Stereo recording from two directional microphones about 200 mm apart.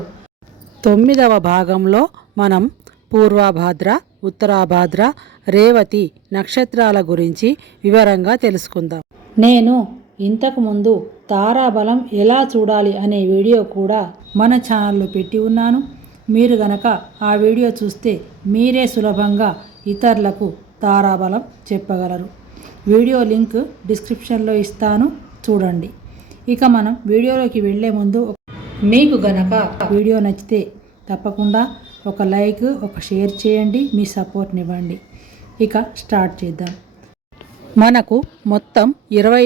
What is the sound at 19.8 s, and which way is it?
A woman's voice, 40° right (ahead or behind).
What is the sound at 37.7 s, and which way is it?
Speech, 50° right (ahead or behind).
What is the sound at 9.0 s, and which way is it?
A man's voice, 40° right (ahead or behind).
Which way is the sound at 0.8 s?
50° right (ahead or behind).